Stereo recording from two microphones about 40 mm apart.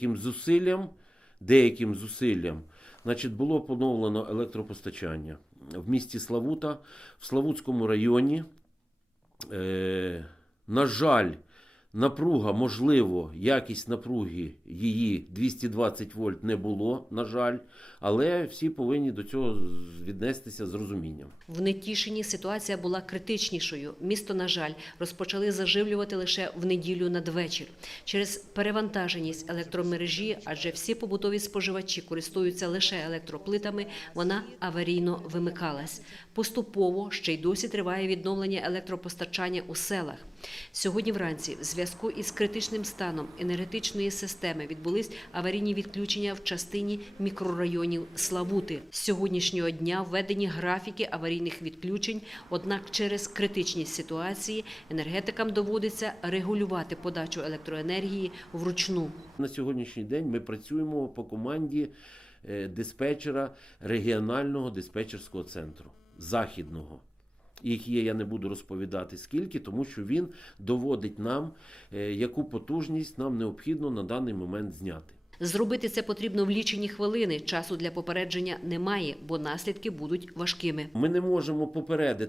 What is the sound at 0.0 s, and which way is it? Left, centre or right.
Speech, left.